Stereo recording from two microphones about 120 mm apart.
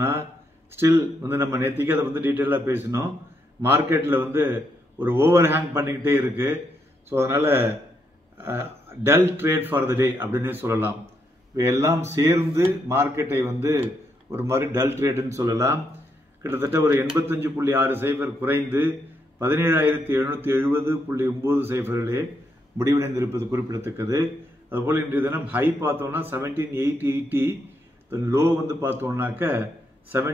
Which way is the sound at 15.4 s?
25° right (ahead or behind).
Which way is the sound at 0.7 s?
20° right (ahead or behind).